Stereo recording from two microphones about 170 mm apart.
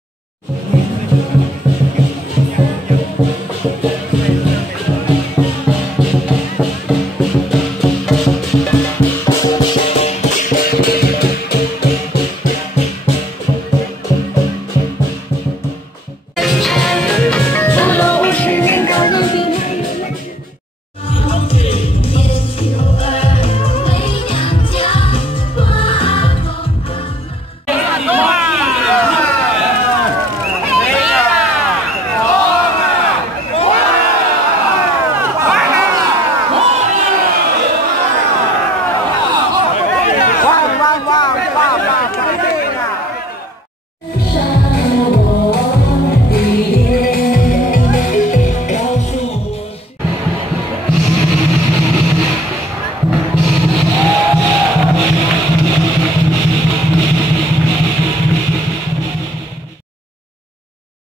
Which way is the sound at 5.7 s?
10° right (ahead or behind).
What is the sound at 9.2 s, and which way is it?
Music, 20° left (ahead or behind).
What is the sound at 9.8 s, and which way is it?
Music, 35° left (ahead or behind).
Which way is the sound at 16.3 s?
Centre (ahead or behind).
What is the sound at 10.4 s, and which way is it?
Music, 60° left (ahead or behind).